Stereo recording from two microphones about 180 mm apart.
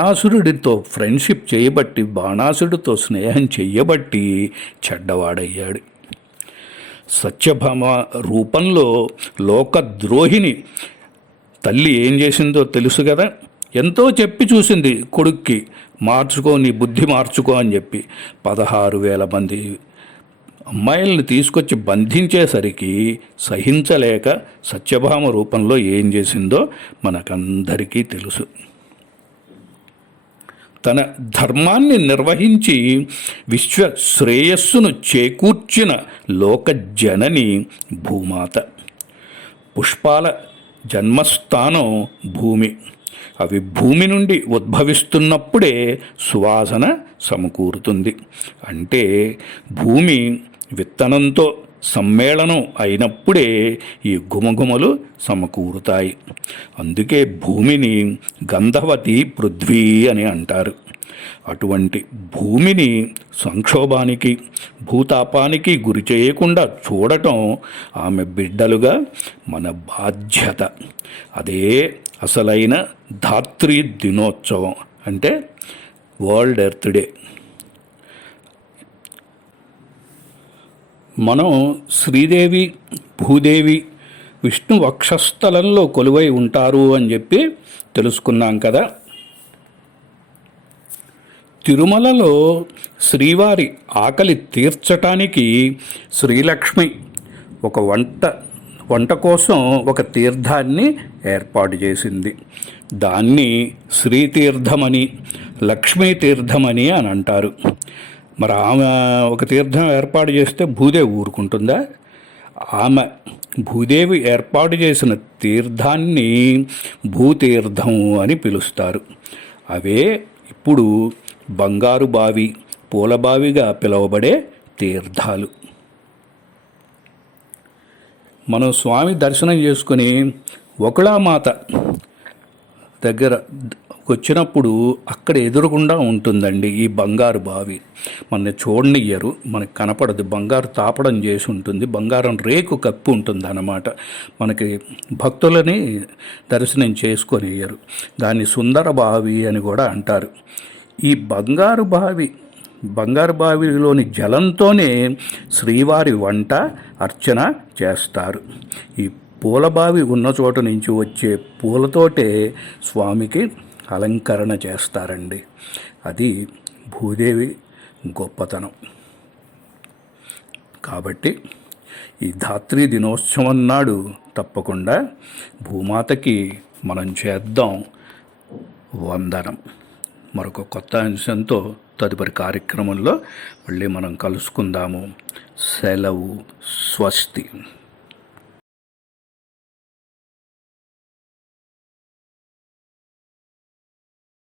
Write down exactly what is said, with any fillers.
బాణాసురుడితో friendship చేయబట్టి, బాణాసురుడితో స్నేహం చెయ్యబట్టి చెడ్డవాడయ్యాడు. సత్యభామ రూపంలో లోకద్రోహిణి తల్లి ఏం చేసిందో తెలుసు కదా. ఎంతో చెప్పి చూసింది కొడుక్కి, మార్చుకో, నీ బుద్ధి మార్చుకో అని చెప్పి. పదహారు వేల మంది అమ్మాయిల్ని తీసుకొచ్చి బంధించేసరికి సహించలేక సత్యభామ రూపంలో ఏం చేసిందో మనకందరికీ తెలుసు. తన ధర్మాన్ని నిర్వహించి విశ్వ శ్రేయస్సును చేకూర్చిన లోకజనని భూమాత. పుష్పాల జన్మస్థానం భూమి. అవి భూమి నుండి ఉద్భవిస్తున్నప్పుడే సువాసన సమకూరుతుంది. అంటే భూమి విత్తనంతో సమ్మేళనం అయినప్పుడే ఈ గుమగుమలు సమకూరుతాయి. అందుకే భూమిని గంధవతి పృథ్వీ అని అంటారు. అటువంటి భూమిని సంక్షోభానికి, భూతాపానికి గురి చేయకుండా చూడటం ఆమె బిడ్డలుగా మన బాధ్యత. అదే అసలైన ధాత్రీ దినోత్సవం, అంటే వరల్డ్ ఎర్త్ డే. మనం శ్రీదేవి, భూదేవి విష్ణు వక్షస్థలంలో కొలువై ఉంటారు అని చెప్పి తెలుసుకున్నాం కదా. తిరుమలలో శ్రీవారి ఆకలి తీర్చటానికి శ్రీలక్ష్మి ఒక వంట వంట కోసం ఒక తీర్థాన్ని ఏర్పాటు చేసింది. దాన్ని శ్రీతీర్థమని, లక్ష్మీ తీర్థమని అని అంటారు. మరి ఆమె ఒక తీర్థం ఏర్పాటు చేస్తే భూదేవి ఊరుకుంటుందా? ఆమె భూదేవి ఏర్పాటు చేసిన తీర్థాన్ని భూతీర్థం అని పిలుస్తారు. అవే ఇప్పుడు బంగారు బావి, పూలబావిగా పిలువబడే తీర్థాలు. మనం స్వామి దర్శనం చేసుకుని ఒకళామాత దగ్గర వచ్చినప్పుడు అక్కడ ఎదురుగుండా ఉంటుందండి ఈ బంగారు బావి. మన చూడనియ్యరు, మనకు కనపడదు. బంగారు తాపడం చేసి ఉంటుంది, బంగారం రేకు కప్పు ఉంటుంది అన్నమాట. మనకి భక్తులని దర్శనం చేసుకొనియ్యరు. దాన్ని సుందర బావి అని కూడా అంటారు. ఈ బంగారు బావి బంగారు బావిలోని జలంతోనే శ్రీవారి వంట అర్చన చేస్తారు. ఈ పూలబావి ఉన్న చోట నుంచి వచ్చే పూలతోటే స్వామికి అలంకరణ చేస్తారండి. అది భూదేవి గొప్పతనం. కాబట్టి ఈ ధాత్రీ దినోత్సవం నాడు తప్పకుండా భూమాతకి మనం చేద్దాం వందనం. మరొక కొత్త అంశంతో తదుపరి కార్యక్రమంలో మళ్ళీ మనం కలుసుకుందాము. సెలవు. స్వస్తి.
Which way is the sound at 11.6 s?
40° right (ahead or behind).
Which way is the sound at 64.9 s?
40° right (ahead or behind).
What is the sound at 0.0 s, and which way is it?
A man's voice, 30° right (ahead or behind).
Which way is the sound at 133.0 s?
30° right (ahead or behind).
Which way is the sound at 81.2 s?
40° right (ahead or behind).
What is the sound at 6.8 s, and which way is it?
A man's voice, 40° right (ahead or behind).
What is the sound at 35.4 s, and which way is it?
A man's voice, 55° right (ahead or behind).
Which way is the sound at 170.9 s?
15° right (ahead or behind).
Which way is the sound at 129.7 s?
25° right (ahead or behind).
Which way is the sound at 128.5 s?
30° right (ahead or behind).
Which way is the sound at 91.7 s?
40° right (ahead or behind).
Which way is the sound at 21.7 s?
40° right (ahead or behind).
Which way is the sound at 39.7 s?
35° right (ahead or behind).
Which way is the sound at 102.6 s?
40° right (ahead or behind).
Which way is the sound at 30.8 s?
45° right (ahead or behind).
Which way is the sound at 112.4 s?
40° right (ahead or behind).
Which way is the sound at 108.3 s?
40° right (ahead or behind).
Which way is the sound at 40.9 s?
45° right (ahead or behind).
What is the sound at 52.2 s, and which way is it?
A man's voice, 40° right (ahead or behind).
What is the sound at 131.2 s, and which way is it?
A man's voice, 35° right (ahead or behind).